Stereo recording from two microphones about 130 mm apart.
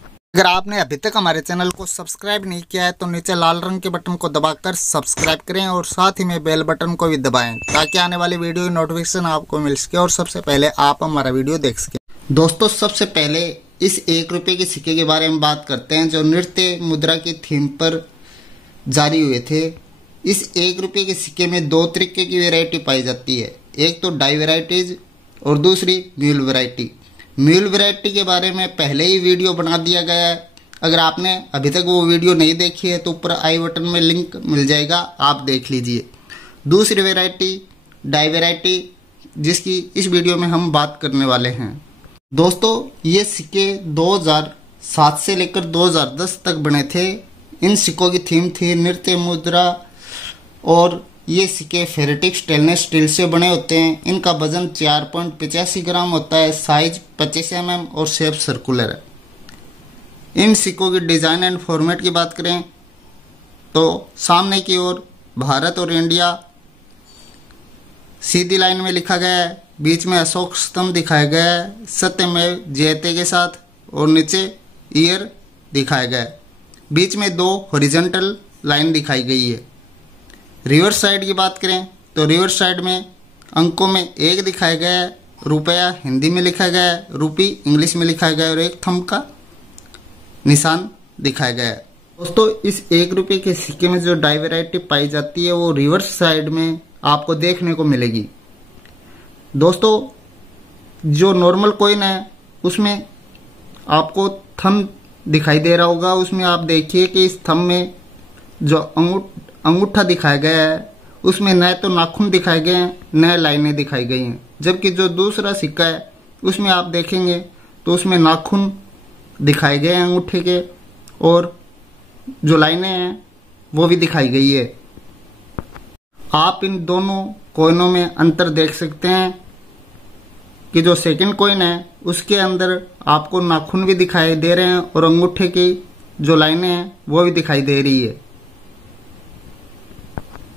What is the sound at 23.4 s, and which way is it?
Speech, 35° right (ahead or behind).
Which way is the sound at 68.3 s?
15° right (ahead or behind).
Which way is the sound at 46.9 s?
25° right (ahead or behind).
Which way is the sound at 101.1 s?
15° right (ahead or behind).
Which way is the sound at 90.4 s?
15° right (ahead or behind).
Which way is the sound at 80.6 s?
15° right (ahead or behind).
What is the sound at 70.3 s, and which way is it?
Speech, 15° right (ahead or behind).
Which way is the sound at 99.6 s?
20° right (ahead or behind).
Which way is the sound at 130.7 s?
15° right (ahead or behind).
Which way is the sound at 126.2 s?
15° right (ahead or behind).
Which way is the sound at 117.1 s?
15° right (ahead or behind).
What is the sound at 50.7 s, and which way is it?
Speech, 35° right (ahead or behind).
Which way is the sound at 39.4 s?
20° right (ahead or behind).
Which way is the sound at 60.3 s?
10° right (ahead or behind).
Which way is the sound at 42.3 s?
30° right (ahead or behind).